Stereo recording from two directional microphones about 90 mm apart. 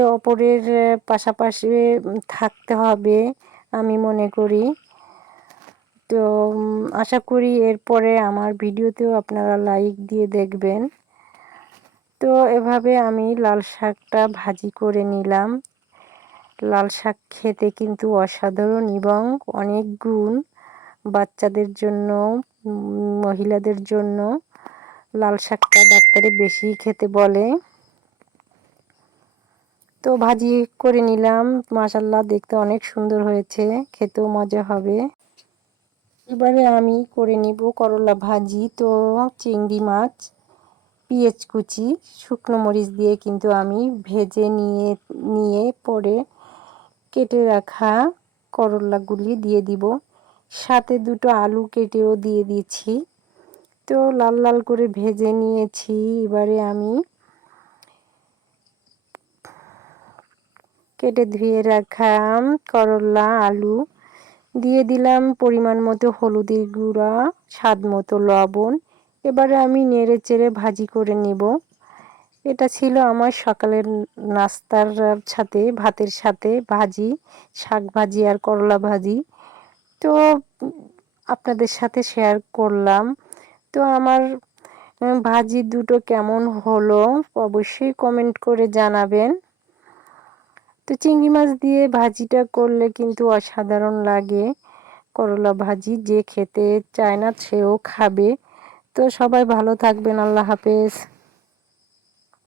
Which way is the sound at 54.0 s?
40° right (ahead or behind).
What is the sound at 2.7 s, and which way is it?
Speech, 45° right (ahead or behind).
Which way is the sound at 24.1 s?
20° right (ahead or behind).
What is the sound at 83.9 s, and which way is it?
Speech, 20° right (ahead or behind).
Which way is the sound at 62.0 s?
35° right (ahead or behind).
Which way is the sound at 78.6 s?
35° right (ahead or behind).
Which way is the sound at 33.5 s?
55° right (ahead or behind).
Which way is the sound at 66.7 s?
35° right (ahead or behind).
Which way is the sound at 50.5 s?
60° right (ahead or behind).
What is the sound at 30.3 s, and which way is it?
Speech, 55° right (ahead or behind).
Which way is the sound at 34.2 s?
30° right (ahead or behind).